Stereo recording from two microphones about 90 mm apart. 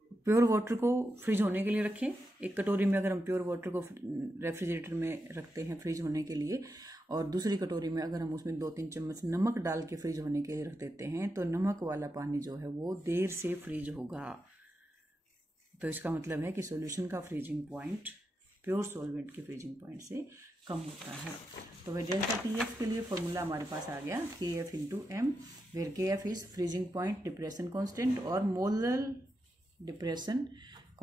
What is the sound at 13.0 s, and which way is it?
Speech, 30° right (ahead or behind).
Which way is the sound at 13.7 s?
15° right (ahead or behind).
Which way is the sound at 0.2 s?
35° right (ahead or behind).